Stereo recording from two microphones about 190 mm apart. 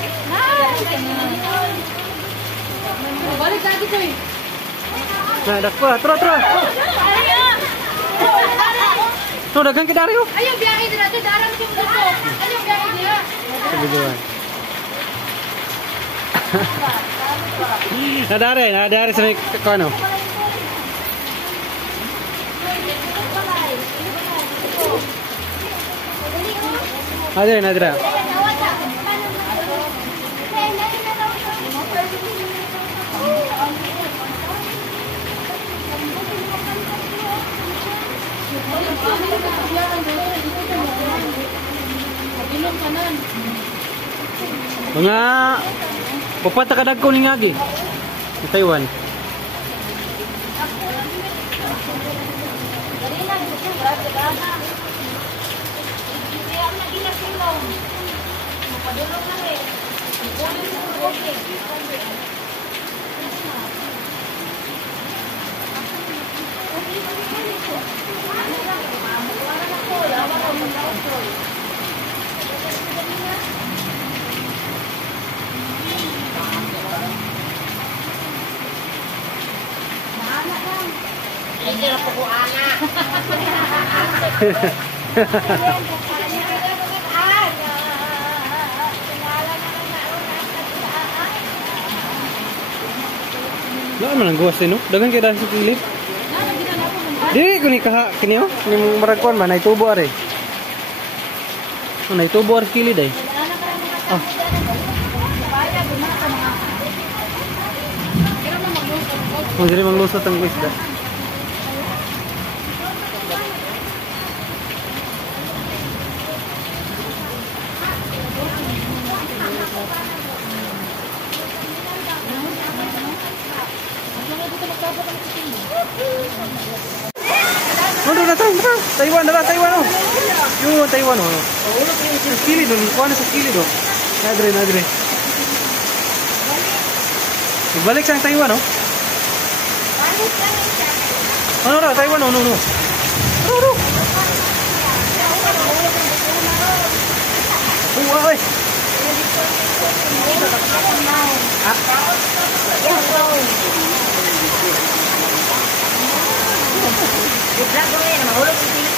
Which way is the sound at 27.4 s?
25° right (ahead or behind).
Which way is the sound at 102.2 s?
25° right (ahead or behind).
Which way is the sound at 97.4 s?
40° right (ahead or behind).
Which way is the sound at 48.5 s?
25° right (ahead or behind).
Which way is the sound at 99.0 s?
10° right (ahead or behind).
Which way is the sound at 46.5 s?
25° right (ahead or behind).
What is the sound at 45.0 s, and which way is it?
Speech, 25° right (ahead or behind).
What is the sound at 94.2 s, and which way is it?
Speech, 30° right (ahead or behind).